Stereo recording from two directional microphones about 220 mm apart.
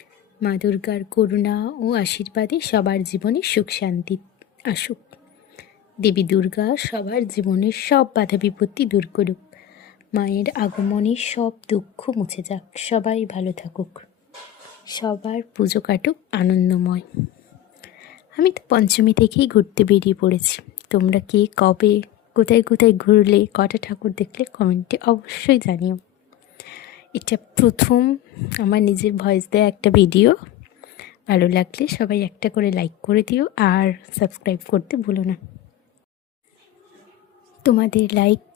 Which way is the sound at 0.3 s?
45° left (ahead or behind).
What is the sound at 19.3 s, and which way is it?
Speech, 50° left (ahead or behind).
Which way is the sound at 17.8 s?
45° left (ahead or behind).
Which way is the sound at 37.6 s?
45° left (ahead or behind).